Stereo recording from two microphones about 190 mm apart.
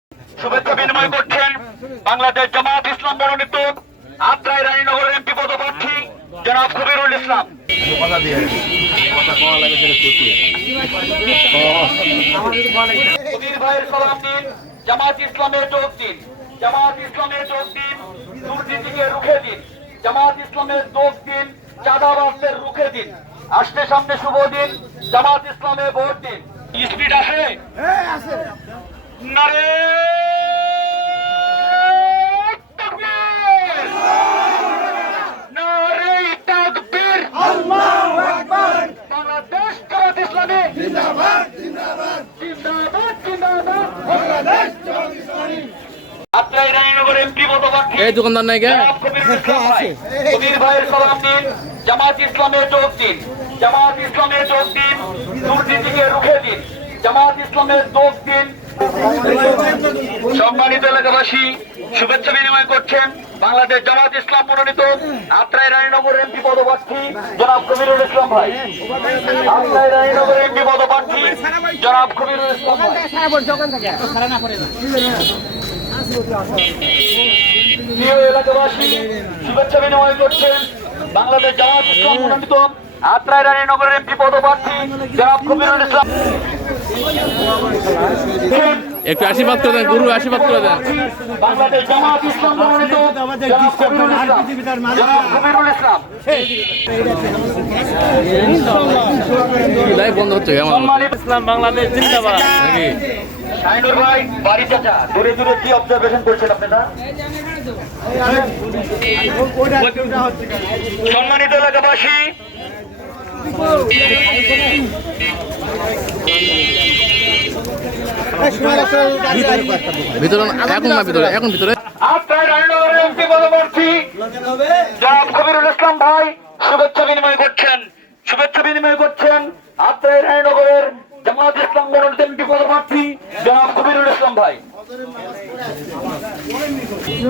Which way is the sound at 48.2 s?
10° right (ahead or behind).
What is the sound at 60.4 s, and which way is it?
A man's voice, 55° left (ahead or behind).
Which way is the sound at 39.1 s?
55° right (ahead or behind).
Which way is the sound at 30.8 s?
45° right (ahead or behind).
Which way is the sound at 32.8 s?
60° right (ahead or behind).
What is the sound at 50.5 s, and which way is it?
A man's voice, 25° left (ahead or behind).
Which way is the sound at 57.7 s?
25° left (ahead or behind).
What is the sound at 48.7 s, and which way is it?
A man's voice, 40° left (ahead or behind).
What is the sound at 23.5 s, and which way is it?
Speech, 15° left (ahead or behind).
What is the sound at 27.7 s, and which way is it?
Speech, 10° right (ahead or behind).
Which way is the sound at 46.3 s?
30° left (ahead or behind).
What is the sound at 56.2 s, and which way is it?
A man's voice, 25° left (ahead or behind).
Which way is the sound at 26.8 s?
60° right (ahead or behind).